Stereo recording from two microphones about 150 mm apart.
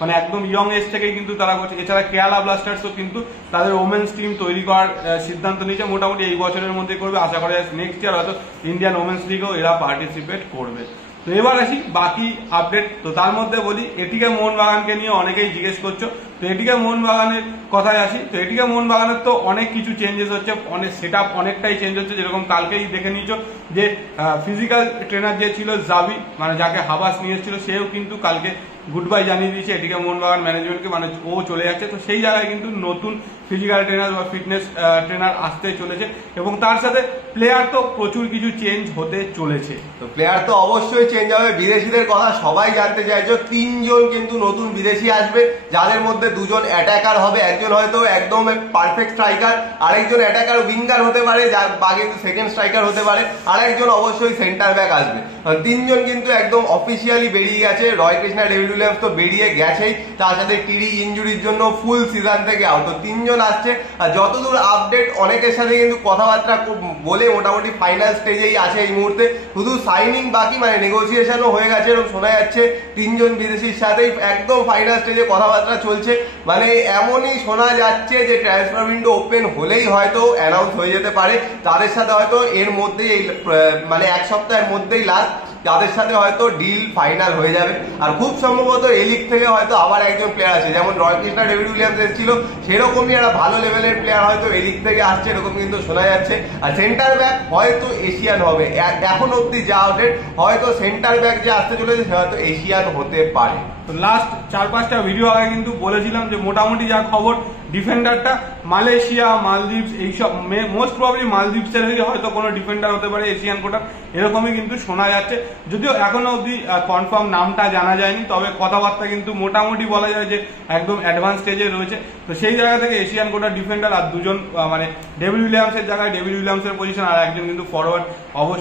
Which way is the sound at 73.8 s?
25° right (ahead or behind).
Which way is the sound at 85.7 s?
25° right (ahead or behind).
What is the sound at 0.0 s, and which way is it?
Speech, 15° left (ahead or behind).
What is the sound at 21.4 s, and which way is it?
A man's voice, 15° left (ahead or behind).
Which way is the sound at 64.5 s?
25° right (ahead or behind).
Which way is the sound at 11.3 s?
15° left (ahead or behind).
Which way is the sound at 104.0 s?
15° left (ahead or behind).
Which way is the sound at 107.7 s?
15° left (ahead or behind).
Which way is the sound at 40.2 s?
30° right (ahead or behind).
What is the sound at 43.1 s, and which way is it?
A man's voice, 25° right (ahead or behind).